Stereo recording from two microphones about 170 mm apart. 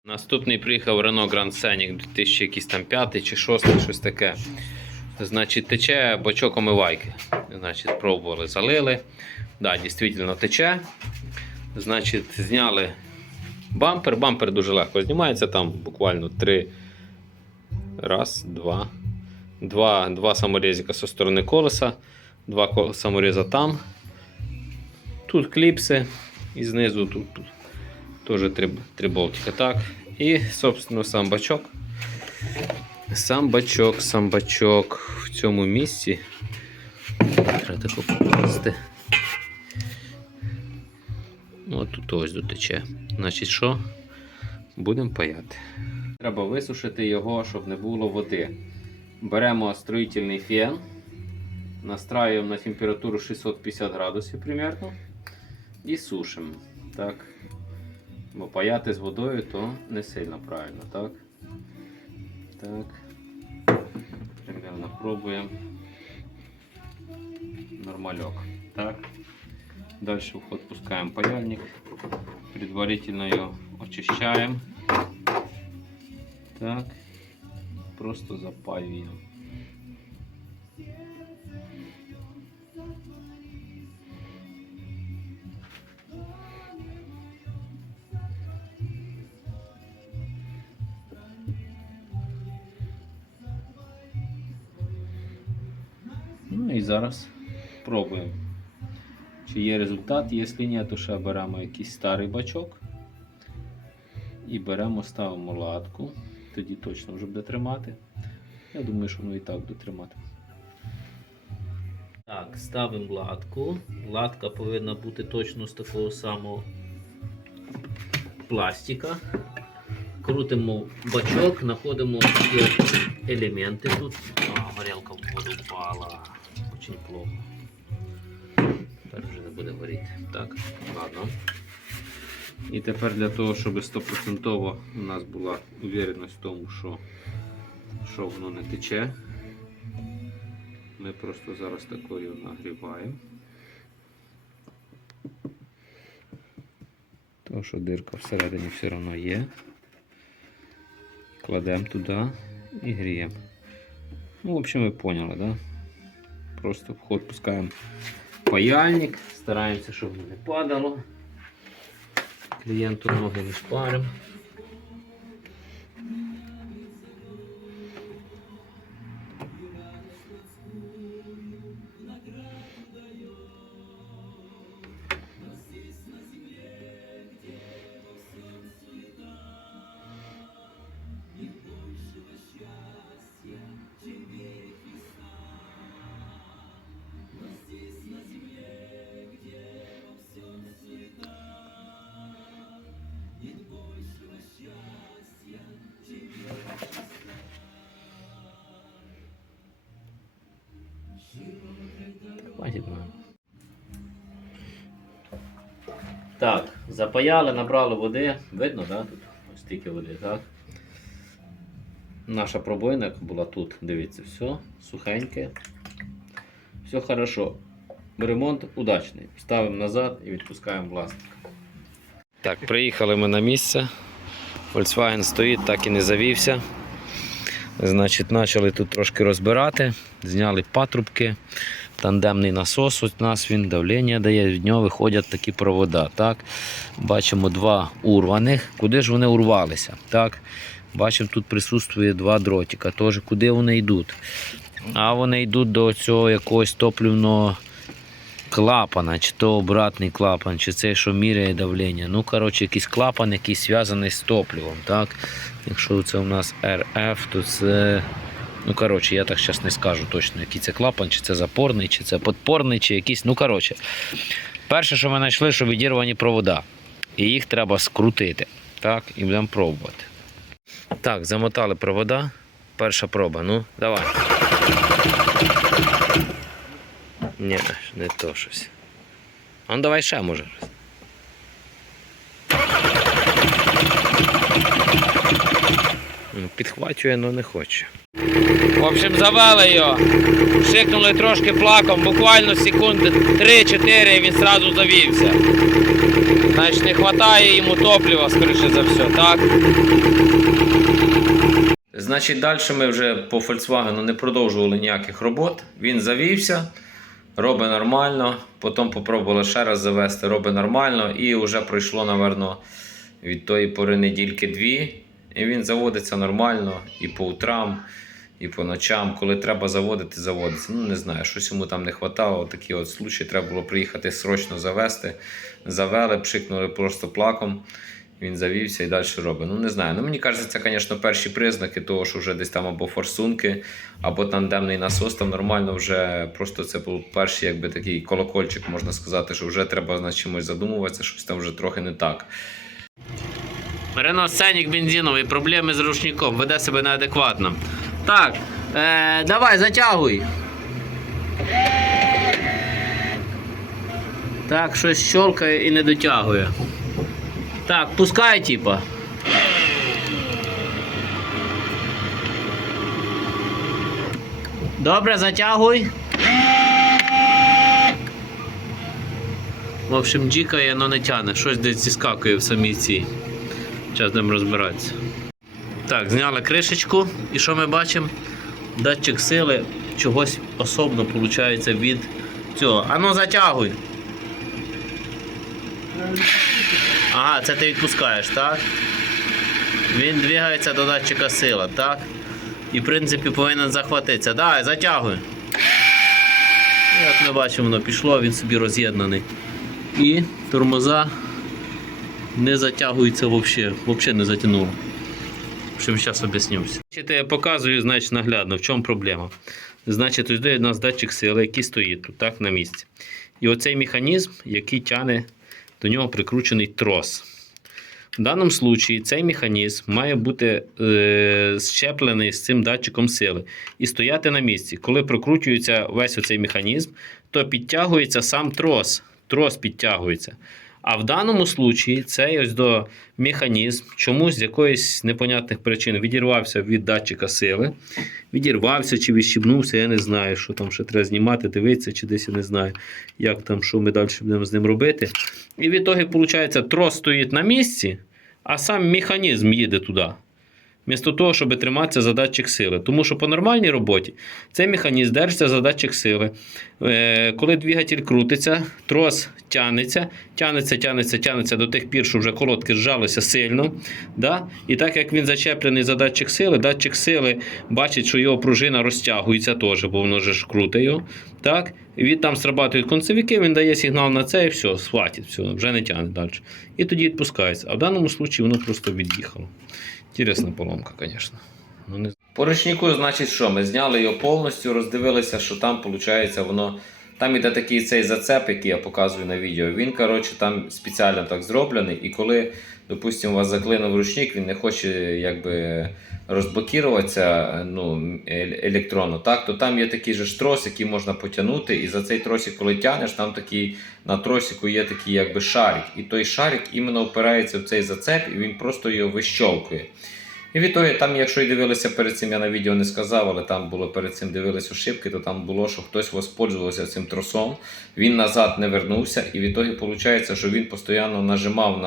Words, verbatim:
Наступний приїхав Renault Grand Scenic дві тисячі п'ятий чи шостий, щось таке. Значить, тече бачок омивайки. Значить, пробували, залили. Да, дійсно тече. Значить, зняли бампер. Бампер дуже легко знімається, там буквально три. Раз, два. Два, два саморізика зі сторони колеса. Два саморіза там. Тут кліпси. І знизу тут, тут. Теж три, три болтика, так. І, собственно, сам бачок. Сам бачок, сам бачок в цьому місці. Треба тако покласти. От тут ось дотече. Значить, що? Будемо паяти. Треба висушити його, щоб не було води. Беремо строїтельний фен. Настраюємо на температуру шістсот п'ятдесят градусів примерно. І сушимо. Так. Бо паяти з водою то не сильно правильно, так? Так. Примерно пробуємо. Нормальок. Так. Далі в ход пускаємо паяльник. Предварительно його очищаємо. Так. Просто запаюємо. Ну і зараз пробуємо, чи є результат. Якщо ні, то ще беремо якийсь старий бачок і беремо, ставимо латку, тоді точно вже буде тримати. Я думаю, що воно і так буде тримати. Так, ставимо латку. Латка повинна бути точно з такого самого пластика. Крутимо бачок, знаходимо такі елементи тут. А, горілка в воду впала. Очень плохо. Тепер вже не буде горіти. Так, ладно. І тепер для того, щоб сто відсотків у нас була уверенність в тому, що, що воно не тече, ми просто зараз такою нагріваємо. Тому що дирка всередині все одно є. Кладемо туди і гріємо. Ну, в общем, ви поняли, да? Просто в ход пускаємо паяльник, стараємося, щоб не падало. Клієнту ноги не шпаримо. Так, запаяли, набрали води, видно, да? Тут ось стільки води, так? Наша пробоїна, яка була тут, дивіться, все сухеньке, все хорошо. Ремонт удачний. Ставимо назад і відпускаємо власника. Так, приїхали ми на місце. Volkswagen стоїть, так і не завівся. Значить, почали тут трошки розбирати, зняли патрубки. Тандемний насос, у нас він давлення дає, від нього виходять такі провода. Так? Бачимо два урваних. Куди ж вони урвалися? Так? Бачимо, тут присутствує два дротика. Тож, куди вони йдуть? А вони йдуть до цього якогось топливного клапана, чи то обратний клапан, чи це, що міряє давлення. Ну, коротше, якийсь клапан, який зв'язаний з топливом. Так? Якщо це у нас ар еф, то це... Ну, коротше, я так зараз не скажу точно, який це клапан, чи це запорний, чи це подпорний, чи якийсь. Ну, коротше. Перше, що ми знайшли, що відірвані провода. І їх треба скрутити. Так, і будемо пробувати. Так, замотали провода. Перша проба, ну, давай. Ні, не то щось. А ну давай ще, може. Підхвачує, але не хоче. В общем, завели його. Шикнули трошки флаком, буквально секунди три-чотири і він одразу завівся. Значить, не вистачає йому топлива, скоріше за все, так? Значить, далі ми вже по Volkswagen не продовжували ніяких робот. Він завівся, робить нормально, потім спробували ще раз завести, робить нормально. І вже пройшло, мабуть, від тої пори недільки-дві. І він заводиться нормально і по утрам, і по ночам. Коли треба заводити, заводиться. Ну, не знаю, щось йому там не вистачало. Такі от случаї, треба було приїхати срочно завести. Завели, пшикнули просто плаком. Він завівся і далі робить. Ну, не знаю. Ну, мені кажеться, це, звісно, перші признаки того, що вже десь там або форсунки, або тандемний насос там нормально вже, просто це був перший, якби, такий колокольчик, можна сказати, що вже треба над чимось задумуватися, щось там вже трохи не так. Renault Scenic бензиновий, проблеми з ручником, веде себе неадекватно. Так, е, давай, затягуй. Так, щось щолкає і не дотягує. Так, пускай, типа. Добре, затягуй. В общем, джікає, але не тягне. Щось десь зіскакує в самій цій. Зараз будемо розбиратися. Так, зняли кришечку. І що ми бачимо? Датчик сили чогось особливо виходить від цього. А ну затягуй. Ага, це ти відпускаєш, так? Він двигається до датчика сили, так? І в принципі повинен захватитися. Давай, затягуй. Як ми бачимо, воно пішло, він собі роз'єднаний. І тормоза не затягується взагалі, взагалі не затягнуло. В общем, зараз об'яснюся. Я показую, значить, наглядно, в чому проблема. Значить, ось у нас датчик сили, який стоїть тут, так, на місці. І оцей механізм, який тягне, до нього прикручений трос. В даному випадку цей механізм має бути е, щеплений з цим датчиком сили і стояти на місці. Коли прокручується весь оцей механізм, то підтягується сам трос. Трос підтягується. А в даному випадку цей ось до механізм чомусь з якоїсь непонятних причин відірвався від датчика сили. Відірвався чи відщібнувся, я не знаю, що там ще треба знімати, дивитися, чи десь я не знаю, як там, що ми далі будемо з ним робити. І від того, виходить, трос стоїть на місці, а сам механізм їде туди. Вмісто того, щоб триматися за датчик сили. Тому що по нормальній роботі цей механізм держиться за датчик сили. Е, коли двигатель крутиться, трос тягнеться, тягнеться, тягнеться, тягнеться до тих пір, що вже колодки зжалися сильно. Да? І так як він зачеплений за датчик сили, датчик сили бачить, що його пружина розтягується теж, бо воно ж крутить його. Так? І від там срабатують концевики, він дає сигнал на це і все, схватить, все, вже не тягне далі. І тоді відпускається. А в даному випадку воно просто від'їхало. Інтересна поломка, звісно. Ну, не... По ручнику, значить, що? Ми зняли його повністю, роздивилися, що там, виходить, воно... Там іде такий цей зацеп, який я показую на відео. Він, коротше, там спеціально так зроблений. І коли, допустимо, у вас заклинив ручник, він не хоче, якби, розблокуватися, ну, електронно, так? То там є такий же трос, який можна потягнути. І за цей тросик, коли тягнеш, там такий, на тросику є такий, якби, шарик. І той шарик іменно впирається в цей зацеп, і він просто його вищовкує. І від того, там, якщо і дивилися перед цим, я на відео не сказав, але там було перед цим дивилися ошибки, то там було, що хтось воспользувався цим тросом, він назад не вернувся, і від того, виходить, що він постійно нажимав на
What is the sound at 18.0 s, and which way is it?
Speech, 5° left (ahead or behind).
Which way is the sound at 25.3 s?
5° left (ahead or behind).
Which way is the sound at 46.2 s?
25° left (ahead or behind).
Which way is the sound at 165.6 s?
Centre (ahead or behind).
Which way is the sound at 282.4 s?
15° left (ahead or behind).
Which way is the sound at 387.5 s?
15° left (ahead or behind).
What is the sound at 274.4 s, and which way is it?
Vehicle, 15° left (ahead or behind).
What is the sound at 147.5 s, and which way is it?
Speech, 50° left (ahead or behind).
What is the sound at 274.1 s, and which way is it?
Speech, 15° left (ahead or behind).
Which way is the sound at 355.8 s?
Centre (ahead or behind).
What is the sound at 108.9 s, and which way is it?
Speech, 20° left (ahead or behind).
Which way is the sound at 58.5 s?
20° left (ahead or behind).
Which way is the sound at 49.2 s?
25° left (ahead or behind).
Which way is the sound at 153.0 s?
50° left (ahead or behind).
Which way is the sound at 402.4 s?
20° left (ahead or behind).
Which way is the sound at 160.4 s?
Centre (ahead or behind).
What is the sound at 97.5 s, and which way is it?
Music, centre (ahead or behind).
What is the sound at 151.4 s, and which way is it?
Speech, 60° left (ahead or behind).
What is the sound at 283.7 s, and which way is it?
Engine, 15° left (ahead or behind).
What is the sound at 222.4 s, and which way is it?
Speech, 5° left (ahead or behind).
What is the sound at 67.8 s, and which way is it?
Speech, 10° left (ahead or behind).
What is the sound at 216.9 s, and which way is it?
Speech, 35° left (ahead or behind).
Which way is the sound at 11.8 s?
5° left (ahead or behind).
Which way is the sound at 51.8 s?
20° left (ahead or behind).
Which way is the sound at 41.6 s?
Centre (ahead or behind).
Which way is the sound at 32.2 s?
15° left (ahead or behind).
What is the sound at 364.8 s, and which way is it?
Speech, 15° left (ahead or behind).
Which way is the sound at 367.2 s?
20° right (ahead or behind).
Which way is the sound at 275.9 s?
15° left (ahead or behind).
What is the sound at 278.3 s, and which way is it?
Speech, 5° left (ahead or behind).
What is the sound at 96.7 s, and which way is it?
Speech, 20° left (ahead or behind).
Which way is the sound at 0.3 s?
10° left (ahead or behind).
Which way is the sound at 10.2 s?
20° left (ahead or behind).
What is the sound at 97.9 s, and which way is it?
Speech, 15° left (ahead or behind).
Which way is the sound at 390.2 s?
20° left (ahead or behind).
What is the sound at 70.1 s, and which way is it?
Speech, 5° left (ahead or behind).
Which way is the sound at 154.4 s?
45° left (ahead or behind).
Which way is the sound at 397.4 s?
15° left (ahead or behind).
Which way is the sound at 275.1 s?
15° left (ahead or behind).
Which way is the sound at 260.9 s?
15° left (ahead or behind).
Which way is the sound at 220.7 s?
20° left (ahead or behind).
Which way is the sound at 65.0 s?
10° left (ahead or behind).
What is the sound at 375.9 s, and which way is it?
Speech, 5° left (ahead or behind).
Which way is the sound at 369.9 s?
15° left (ahead or behind).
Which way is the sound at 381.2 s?
10° left (ahead or behind).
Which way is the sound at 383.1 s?
15° left (ahead or behind).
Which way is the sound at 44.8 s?
Centre (ahead or behind).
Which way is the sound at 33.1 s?
15° left (ahead or behind).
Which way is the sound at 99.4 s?
20° left (ahead or behind).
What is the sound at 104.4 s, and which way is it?
Speech, 25° left (ahead or behind).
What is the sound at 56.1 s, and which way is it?
Speech, 20° left (ahead or behind).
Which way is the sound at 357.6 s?
5° left (ahead or behind).